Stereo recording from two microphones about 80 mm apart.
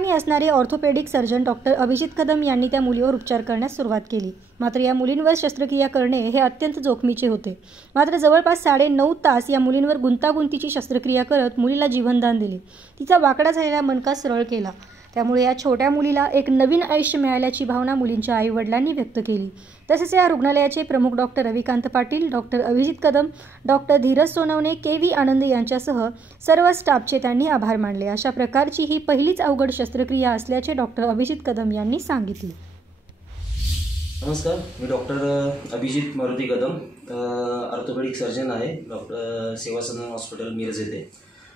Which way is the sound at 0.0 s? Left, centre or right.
Right.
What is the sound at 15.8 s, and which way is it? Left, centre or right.
A woman's voice, right.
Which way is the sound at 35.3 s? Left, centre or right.
Centre.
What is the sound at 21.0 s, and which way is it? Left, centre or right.
A woman's voice, right.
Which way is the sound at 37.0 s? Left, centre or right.
Centre.